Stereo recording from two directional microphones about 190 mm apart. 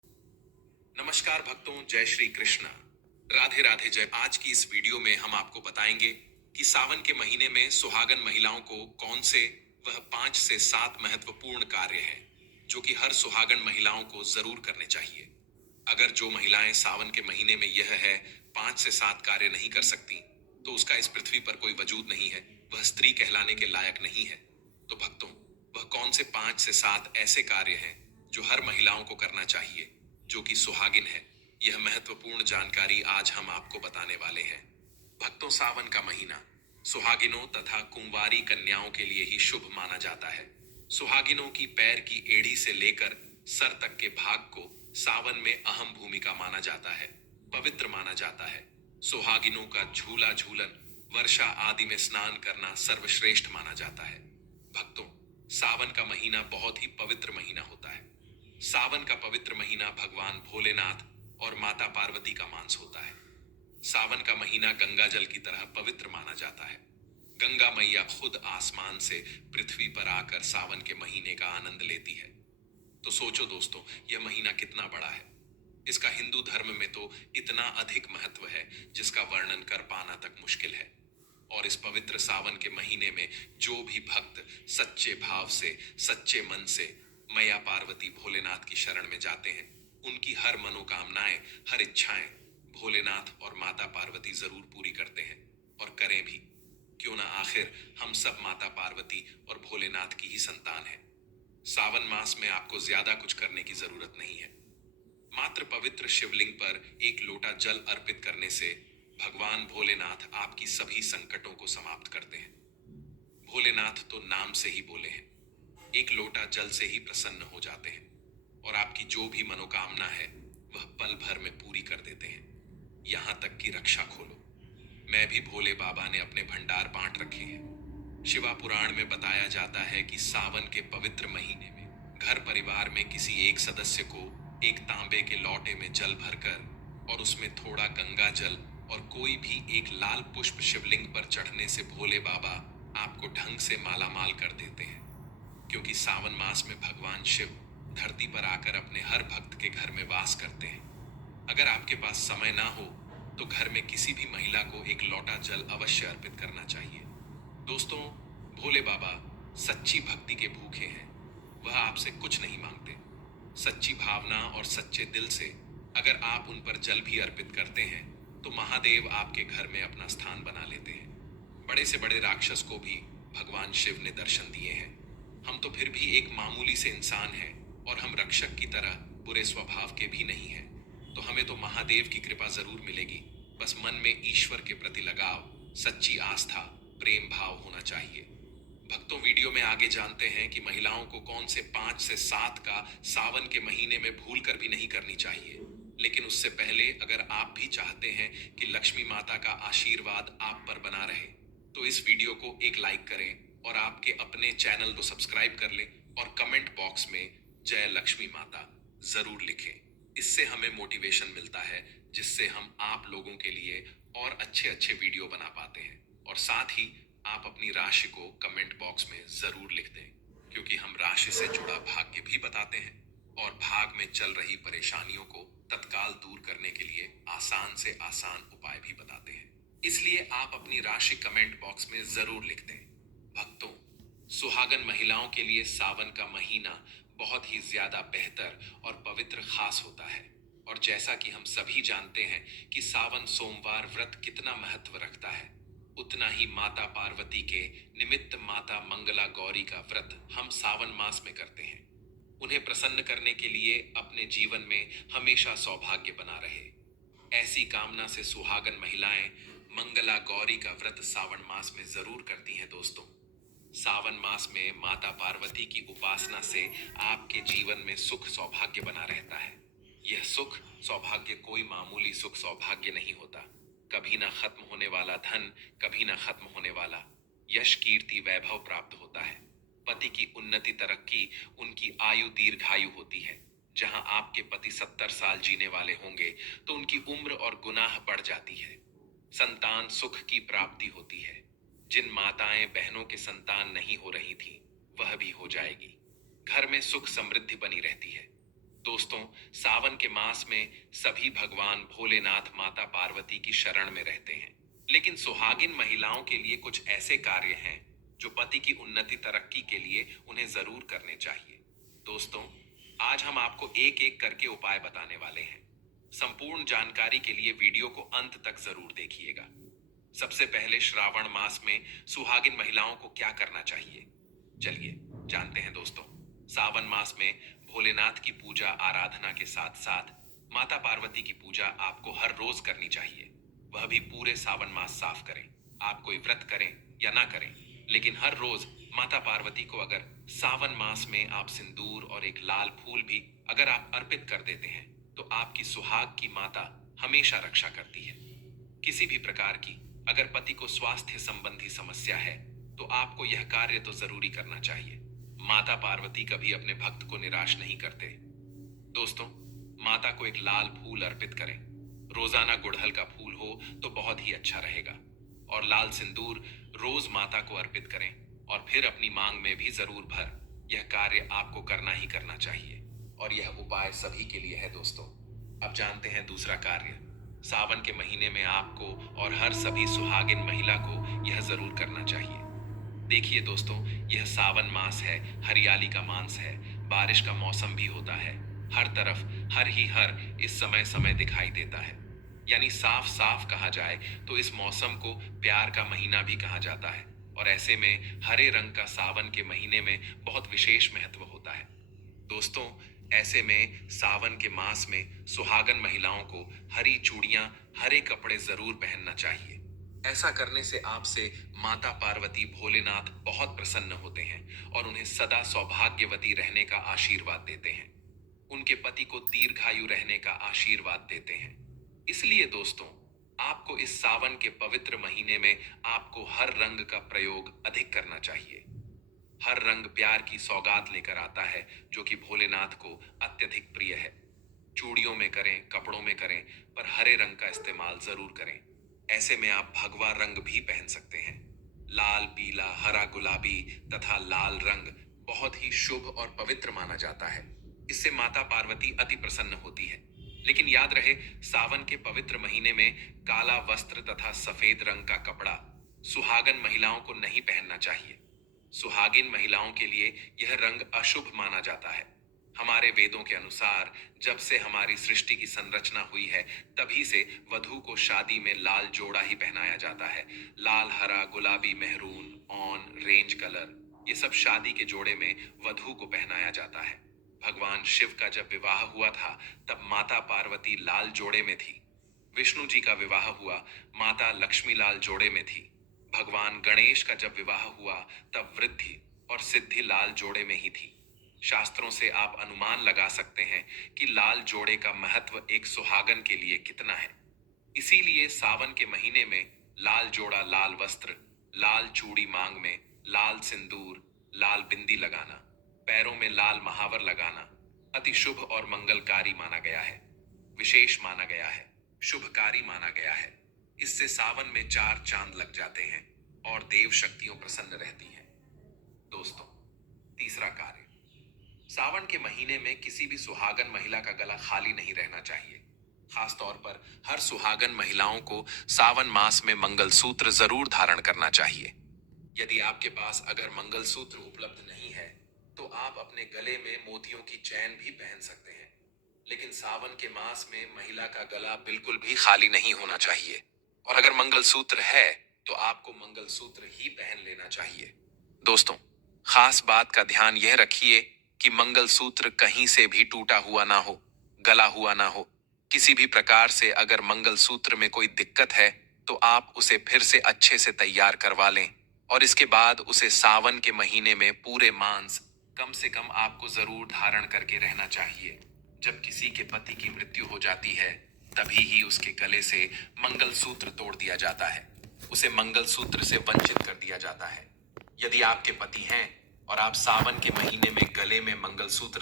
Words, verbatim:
नमस्कार भक्तों, जय श्री कृष्ण, राधे राधे जय। आज की इस वीडियो में हम आपको बताएंगे कि सावन के महीने में सुहागन महिलाओं को कौन से वह पांच से सात महत्वपूर्ण कार्य हैं जो कि हर सुहागन महिलाओं को जरूर करने चाहिए। अगर जो महिलाएं सावन के महीने में यह है पांच से सात कार्य नहीं कर सकती तो उसका इस पृथ्वी पर कोई वजूद नहीं है, वह स्त्री कहलाने के लायक नहीं है। तो भक्तों, वह कौन से पांच से सात ऐसे कार्य हैं जो हर महिलाओं को करना चाहिए जो कि सुहागिन है, यह महत्वपूर्ण जानकारी आज हम आपको बताने वाले हैं। भक्तों, सावन का महीना सुहागिनों तथा कुंवारी कन्याओं के लिए ही शुभ माना जाता है। सुहागिनों की पैर की एड़ी से लेकर सर तक के भाग को सावन में अहम भूमिका माना जाता है, पवित्र माना जाता है। सुहागिनों का झूला झूलन, वर्षा आदि में स्नान करना सर्वश्रेष्ठ माना जाता है। भक्तों, सावन का महीना बहुत ही पवित्र महीना होता है। सावन का पवित्र महीना भगवान भोलेनाथ और माता पार्वती का मांस होता है। सावन का महीना गंगा जल की तरह पवित्र माना जाता है। गंगा मैया खुद आसमान से पृथ्वी पर आकर सावन के महीने का आनंद लेती है। तो सोचो दोस्तों, यह महीना कितना बड़ा है। इसका हिंदू धर्म में तो इतना अधिक महत्व है जिसका वर्णन कर पाना तक मुश्किल है। और इस पवित्र सावन के महीने में जो भी भक्त सच्चे भाव से, सच्चे मन से मैया पार्वती भोलेनाथ की शरण में जाते हैं, उनकी हर मनोकामनाएं, हर इच्छाएं भोलेनाथ और माता पार्वती जरूर पूरी करते हैं और करें भी। क्यों ना, आखिर हम सब माता पार्वती और भोलेनाथ की ही संतान हैं। सावन मास में आपको ज्यादा कुछ करने की जरूरत नहीं है। मात्र पवित्र शिवलिंग पर एक लोटा जल अर्पित करने से भगवान भोलेनाथ आपकी सभी संकटों को समाप्त करते हैं। भोलेनाथ तो नाम से ही बोले हैं, एक लोटा जल से ही प्रसन्न हो जाते हैं और आपकी जो भी मनोकामना है वह पल भर में पूरी कर देते हैं, यहां तक कि रक्षा खोलो। मैं भी भोले बाबा ने अपने भंडार बांट रखे हैं। शिवा पुराण में बताया जाता है कि सावन के पवित्र महीने में घर परिवार में किसी एक सदस्य को एक तांबे के लोटे में जल भरकर और उसमें थोड़ा गंगा जल और कोई भी एक लाल पुष्प शिवलिंग पर चढ़ने से भोले बाबा आपको ढंग से मालामाल कर देते हैं। क्योंकि सावन मास में भगवान शिव धरती पर आकर अपने हर भक्त के घर में वास करते हैं। अगर आपके पास समय ना हो तो घर में किसी भी महिला को एक लोटा जल अवश्य अर्पित करना चाहिए। दोस्तों, भोले बाबा सच्ची भक्ति के भूखे हैं। वह आपसे कुछ नहीं मांगते। सच्ची भावना और सच्चे दिल से अगर आप उन पर जल भी अर्पित करते हैं तो महादेव आपके घर में अपना स्थान बना लेते हैं। बड़े से बड़े राक्षस को भी भगवान शिव ने दर्शन दिए हैं। हम तो फिर भी एक मामूली से इंसान हैं और हम रक्षक की तरह बुरे स्वभाव के भी नहीं हैं। तो हमें तो महादेव की कृपा जरूर मिलेगी। बस मन में ईश्वर के प्रति लगाव, सच्ची आस्था, प्रेम भाव होना चाहिए। भक्तों, वीडियो में आगे जानते हैं कि महिलाओं को कौन से पांच से सात का सावन के महीने में भूल कर भी नहीं करनी चाहिए। लेकिन उससे पहले अगर आप भी चाहते हैं कि लक्ष्मी माता का आशीर्वाद आप पर बना रहे तो इस वीडियो को एक लाइक करें और आपके अपने चैनल को सब्सक्राइब कर लें और कमेंट बॉक्स में जय लक्ष्मी माता जरूर लिखें। इससे हमें मोटिवेशन मिलता है जिससे हम आप लोगों के लिए और अच्छे अच्छे वीडियो बना पाते हैं। और साथ ही आप अपनी राशि को कमेंट बॉक्स में जरूर लिख दें, क्योंकि हम राशि से जुड़ा भाग्य भी बताते हैं और भाग में चल रही परेशानियों को तत्काल दूर करने के लिए आसान से आसान उपाय भी बताते हैं। इसलिए आप अपनी राशि कमेंट बॉक्स में जरूर लिख दें। भक्तों, सुहागन महिलाओं के लिए सावन का महीना बहुत ही ज्यादा बेहतर और पवित्र खास होता है। और जैसा कि हम सभी जानते हैं कि सावन सोमवार व्रत कितना महत्व रखता है, उतना ही माता पार्वती के निमित्त माता मंगला गौरी का व्रत हम सावन मास में करते हैं। उन्हें प्रसन्न करने के लिए अपने जीवन में हमेशा सौभाग्य बना रहे, ऐसी कामना से सुहागन महिलाएं मंगला गौरी का व्रत सावन मास में जरूर करती हैं। दोस्तों, सावन मास में माता पार्वती की उपासना से आपके जीवन में सुख सौभाग्य बना रहता है। यह सुख सौभाग्य कोई मामूली सुख सौभाग्य नहीं होता। कभी ना खत्म होने वाला धन, कभी ना खत्म होने वाला यश, कीर्ति, वैभव प्राप्त होता है। पति की उन्नति, तरक्की, उनकी आयु दीर्घायु होती है। जहां आपके पति सत्तर साल जीने वाले होंगे तो उनकी उम्र और गुनाह बढ़ जाती है। संतान सुख की प्राप्ति होती है। जिन माताएं बहनों के संतान नहीं हो रही थी वह भी हो जाएगी। घर में सुख समृद्धि बनी रहती है। दोस्तों, सावन के मास में सभी भगवान भोलेनाथ माता पार्वती की शरण में रहते हैं, लेकिन सुहागिन महिलाओं के लिए कुछ ऐसे कार्य हैं जो पति की उन्नति तरक्की के लिए उन्हें जरूर करने चाहिए। दोस्तों, आज हम आपको एक एक करके उपाय बताने वाले हैं। संपूर्ण जानकारी के लिए वीडियो को अंत तक जरूर देखिएगा। सबसे पहले श्रावण मास में सुहागिन महिलाओं को क्या करना चाहिए, चलिए जानते हैं। दोस्तों, सावन मास में भोलेनाथ की पूजा आराधना के साथ साथ माता पार्वती की पूजा आपको हर रोज करनी चाहिए। वह भी पूरे सावन मास साफ करें। आप कोई व्रत करें या ना करें, लेकिन हर रोज माता पार्वती को अगर सावन मास में आप सिंदूर और एक लाल फूल भी अगर आप अर्पित कर देते हैं तो आपकी सुहाग की माता हमेशा रक्षा करती है। किसी भी प्रकार की अगर पति को स्वास्थ्य संबंधी समस्या है तो आपको यह कार्य तो जरूरी करना चाहिए। माता पार्वती कभी अपने भक्त को निराश नहीं करते। दोस्तों, माता को एक लाल फूल अर्पित करें। रोजाना गुड़हल का फूल हो तो बहुत ही अच्छा रहेगा। और लाल सिंदूर रोज माता को अर्पित करें और फिर अपनी मांग में भी जरूर भर। यह कार्य आपको करना ही करना चाहिए और यह उपाय सभी के लिए है। दोस्तों, अब जानते हैं दूसरा कार्य। सावन के महीने में आपको और हर सभी सुहागिन महिला को यह जरूर करना चाहिए। देखिए दोस्तों, यह सावन मास है, हरियाली का मास है, बारिश का मौसम भी होता है। हर तरफ हर ही हर इस समय समय दिखाई देता है। यानी साफ साफ कहा जाए तो इस मौसम को प्यार का महीना भी कहा जाता है। और ऐसे में हरे रंग का सावन के महीने में बहुत विशेष महत्व होता है। दोस्तों, ऐसे में सावन के मास में सुहागन महिलाओं को हरी चूड़ियां, हरे कपड़े जरूर पहनना चाहिए। ऐसा करने से आपसे माता पार्वती भोलेनाथ बहुत प्रसन्न होते हैं और उन्हें सदा सौभाग्यवती रहने का आशीर्वाद देते हैं। उनके पति को दीर्घायु रहने का आशीर्वाद देते हैं। इसलिए दोस्तों, आपको इस सावन के पवित्र महीने में आपको हर रंग का प्रयोग अधिक करना चाहिए। हर रंग प्यार की सौगात लेकर आता है जो कि भोलेनाथ को अत्यधिक प्रिय है। चूड़ियों में करें, कपड़ों में करें, पर हरे रंग का इस्तेमाल जरूर करें। ऐसे में आप भगवा रंग भी पहन सकते हैं। लाल, पीला, हरा, गुलाबी तथा लाल रंग बहुत ही शुभ और पवित्र माना जाता है। इससे माता पार्वती अति प्रसन्न होती है। लेकिन याद रहे, सावन के पवित्र महीने में काला वस्त्र तथा सफेद रंग का कपड़ा सुहागन महिलाओं को नहीं पहनना चाहिए। सुहागिन महिलाओं के लिए यह रंग अशुभ माना जाता है। हमारे वेदों के अनुसार जब से हमारी सृष्टि की संरचना हुई है तभी से वधू को शादी में लाल जोड़ा ही पहनाया जाता है। लाल, हरा, गुलाबी, मेहरून, ऑन, रेंज कलर, ये सब शादी के जोड़े में वधू को पहनाया जाता है। भगवान शिव का जब विवाह हुआ था तब माता पार्वती लाल जोड़े में थी। विष्णु जी का विवाह हुआ, माता लक्ष्मी लाल जोड़े में थी। भगवान गणेश का जब विवाह हुआ तब वृद्धि और सिद्धि लाल जोड़े में ही थी। शास्त्रों से आप अनुमान लगा सकते हैं कि लाल जोड़े का महत्व एक सुहागन के लिए कितना है। इसीलिए सावन के महीने में लाल जोड़ा, लाल वस्त्र, लाल चूड़ी मांग में, लाल सिंदूर, लाल बिंदी लगाना, पैरों में लाल महावर लगाना अति शुभ और मंगलकारी माना गया है, विशेष माना गया है, शुभकारी माना गया है। इससे सावन में चार चांद लग जाते हैं और देव शक्तियों प्रसन्न रहती हैं। दोस्तों, तीसरा कार्य, सावन के महीने में किसी भी सुहागन महिला का गला खाली नहीं रहना चाहिए। खासतौर पर हर सुहागन महिलाओं को सावन मास में मंगलसूत्र जरूर धारण करना चाहिए। यदि आपके पास अगर मंगलसूत्र उपलब्ध नहीं है तो आप अपने गले में मोतियों की चैन भी पहन सकते हैं। लेकिन सावन के मास में महिला का गला बिल्कुल भी खाली नहीं होना चाहिए। और अगर मंगलसूत्र है तो आपको मंगलसूत्र ही पहन लेना चाहिए। दोस्तों, खास बात का ध्यान यह रखिए कि मंगलसूत्र कहीं से भी टूटा हुआ ना हो, गला हुआ ना हो। किसी भी प्रकार से अगर मंगलसूत्र में कोई दिक्कत है तो आप उसे फिर से अच्छे से तैयार करवा लें और इसके बाद उसे सावन के महीने में पूरे मांस कम से कम आपको जरूर धारण करके रहना चाहिए। जब किसी के पति की मृत्यु हो जाती है तभी ही उसके गले से मंगलसूत्र तोड़ दिया जाता है, उसे मंगलसूत्र से वंचित कर दिया जाता है। यदि आपके पति हैं और आप सावन के महीने में गले में मंगलसूत्र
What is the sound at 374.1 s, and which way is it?
Speech, 15° right (ahead or behind).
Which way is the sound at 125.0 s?
55° right (ahead or behind).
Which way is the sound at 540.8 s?
35° right (ahead or behind).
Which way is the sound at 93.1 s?
60° right (ahead or behind).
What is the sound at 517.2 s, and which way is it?
A man's voice, 40° right (ahead or behind).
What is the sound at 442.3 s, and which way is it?
A man's voice, 55° right (ahead or behind).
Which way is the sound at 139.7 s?
55° right (ahead or behind).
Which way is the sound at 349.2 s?
55° right (ahead or behind).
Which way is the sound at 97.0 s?
60° right (ahead or behind).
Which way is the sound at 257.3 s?
55° right (ahead or behind).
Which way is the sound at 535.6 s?
35° right (ahead or behind).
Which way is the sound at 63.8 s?
55° right (ahead or behind).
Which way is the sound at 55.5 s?
55° right (ahead or behind).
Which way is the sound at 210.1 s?
50° right (ahead or behind).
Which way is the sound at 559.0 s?
45° right (ahead or behind).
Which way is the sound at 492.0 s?
45° right (ahead or behind).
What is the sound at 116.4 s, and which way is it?
A man's voice, 60° right (ahead or behind).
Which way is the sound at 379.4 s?
55° right (ahead or behind).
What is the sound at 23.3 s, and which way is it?
A man's voice, 55° right (ahead or behind).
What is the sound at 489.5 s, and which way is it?
A man's voice, 50° right (ahead or behind).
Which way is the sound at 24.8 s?
55° right (ahead or behind).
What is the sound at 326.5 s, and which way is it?
A man's voice, 55° right (ahead or behind).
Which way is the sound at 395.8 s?
50° right (ahead or behind).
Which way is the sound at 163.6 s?
55° right (ahead or behind).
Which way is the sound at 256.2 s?
55° right (ahead or behind).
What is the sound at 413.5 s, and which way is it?
A man's voice, 50° right (ahead or behind).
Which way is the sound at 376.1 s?
40° right (ahead or behind).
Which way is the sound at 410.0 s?
10° right (ahead or behind).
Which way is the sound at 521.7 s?
40° right (ahead or behind).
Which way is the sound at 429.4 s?
50° right (ahead or behind).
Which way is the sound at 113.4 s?
55° right (ahead or behind).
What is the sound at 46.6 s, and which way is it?
A man's voice, 60° right (ahead or behind).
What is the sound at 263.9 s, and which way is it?
A man's voice, 50° right (ahead or behind).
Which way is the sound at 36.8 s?
50° right (ahead or behind).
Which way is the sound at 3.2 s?
60° right (ahead or behind).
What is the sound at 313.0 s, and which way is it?
A man's voice, 55° right (ahead or behind).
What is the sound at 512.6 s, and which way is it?
A man's voice, 30° right (ahead or behind).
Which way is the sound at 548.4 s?
45° right (ahead or behind).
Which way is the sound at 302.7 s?
55° right (ahead or behind).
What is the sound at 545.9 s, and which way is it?
Speech, 30° right (ahead or behind).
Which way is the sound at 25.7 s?
55° right (ahead or behind).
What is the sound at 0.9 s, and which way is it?
A man's voice, 45° right (ahead or behind).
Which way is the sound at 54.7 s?
55° right (ahead or behind).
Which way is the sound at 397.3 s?
50° right (ahead or behind).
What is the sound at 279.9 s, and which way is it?
A man's voice, 55° right (ahead or behind).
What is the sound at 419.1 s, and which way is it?
A man's voice, 50° right (ahead or behind).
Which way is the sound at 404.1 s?
40° right (ahead or behind).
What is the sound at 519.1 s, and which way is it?
A man's voice, 35° right (ahead or behind).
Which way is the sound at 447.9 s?
45° right (ahead or behind).